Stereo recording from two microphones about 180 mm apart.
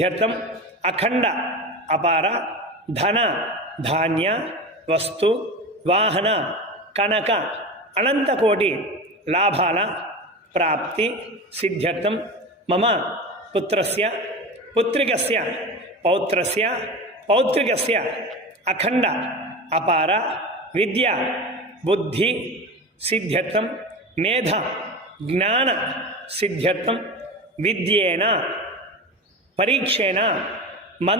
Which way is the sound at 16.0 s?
35° right (ahead or behind).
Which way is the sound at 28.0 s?
35° right (ahead or behind).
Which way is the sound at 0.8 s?
35° right (ahead or behind).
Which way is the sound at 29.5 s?
35° right (ahead or behind).